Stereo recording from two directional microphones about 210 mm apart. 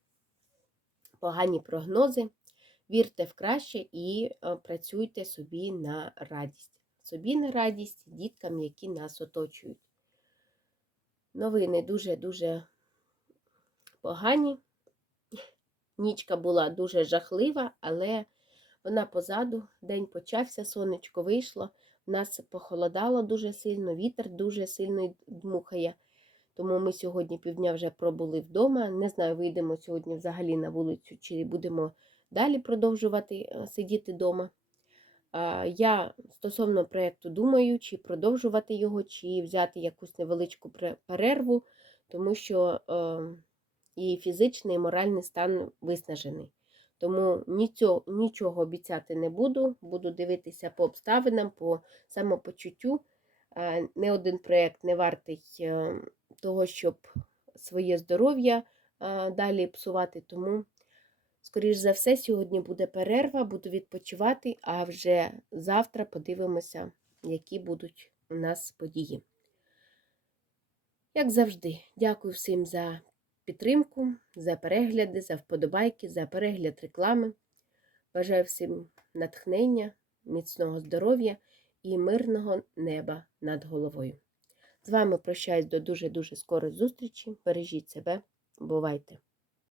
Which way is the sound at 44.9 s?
25° right (ahead or behind).